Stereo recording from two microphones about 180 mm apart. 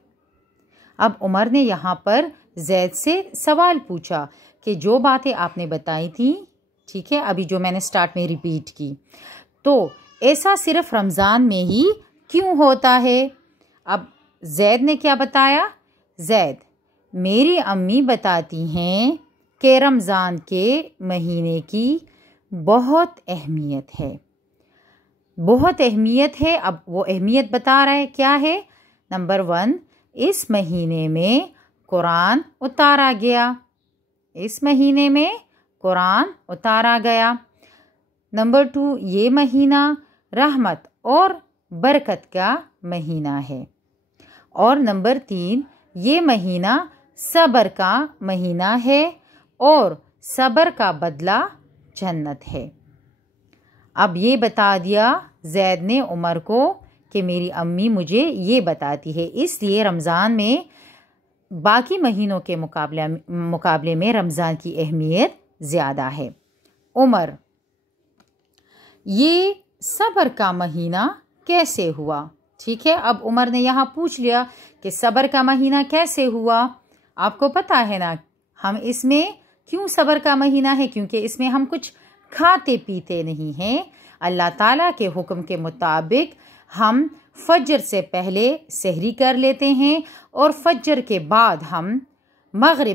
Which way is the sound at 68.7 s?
20° right (ahead or behind).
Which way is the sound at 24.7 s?
15° right (ahead or behind).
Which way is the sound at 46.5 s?
15° right (ahead or behind).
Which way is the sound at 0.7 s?
15° right (ahead or behind).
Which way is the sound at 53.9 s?
15° right (ahead or behind).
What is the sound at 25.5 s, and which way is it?
A woman's voice, 10° right (ahead or behind).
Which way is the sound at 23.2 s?
15° right (ahead or behind).